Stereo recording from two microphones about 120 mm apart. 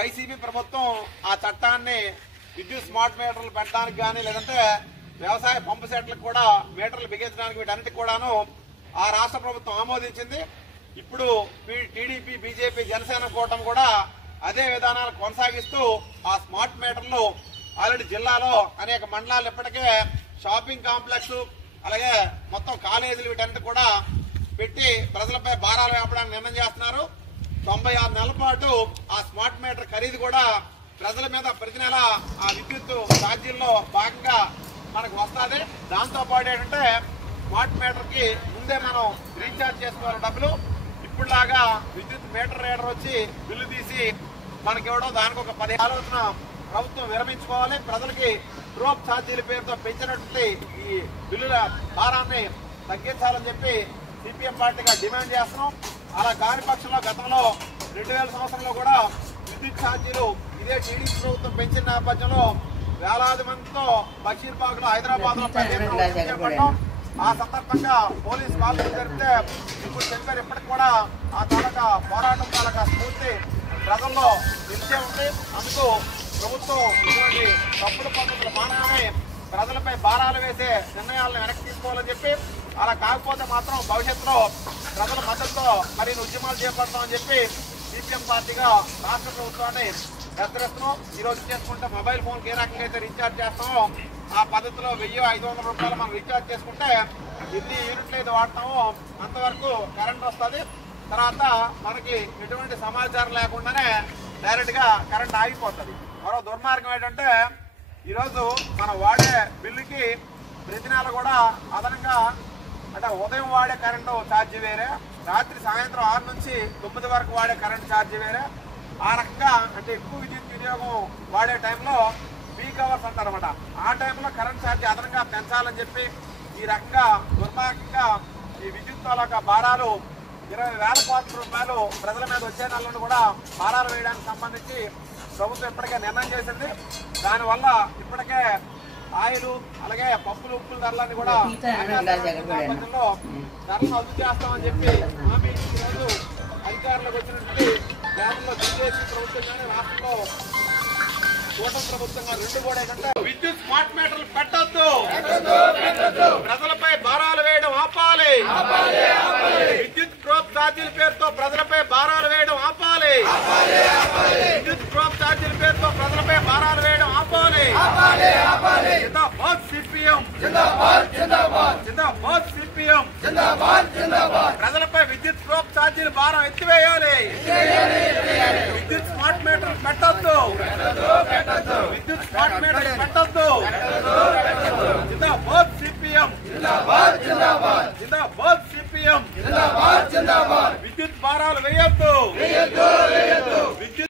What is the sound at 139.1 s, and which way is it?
Speech, 35° left (ahead or behind).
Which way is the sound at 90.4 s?
Centre (ahead or behind).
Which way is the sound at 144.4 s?
Centre (ahead or behind).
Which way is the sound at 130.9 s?
Centre (ahead or behind).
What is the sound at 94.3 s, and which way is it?
Speech, 5° left (ahead or behind).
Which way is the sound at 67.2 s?
30° left (ahead or behind).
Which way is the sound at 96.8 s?
30° left (ahead or behind).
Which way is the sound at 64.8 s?
30° left (ahead or behind).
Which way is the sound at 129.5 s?
20° left (ahead or behind).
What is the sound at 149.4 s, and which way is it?
Speech, 40° right (ahead or behind).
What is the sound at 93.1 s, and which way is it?
Speech, 30° left (ahead or behind).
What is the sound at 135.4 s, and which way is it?
Speech, 20° left (ahead or behind).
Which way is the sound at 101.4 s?
15° left (ahead or behind).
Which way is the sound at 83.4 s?
Centre (ahead or behind).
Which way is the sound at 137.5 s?
25° left (ahead or behind).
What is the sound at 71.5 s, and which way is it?
Speech, centre (ahead or behind).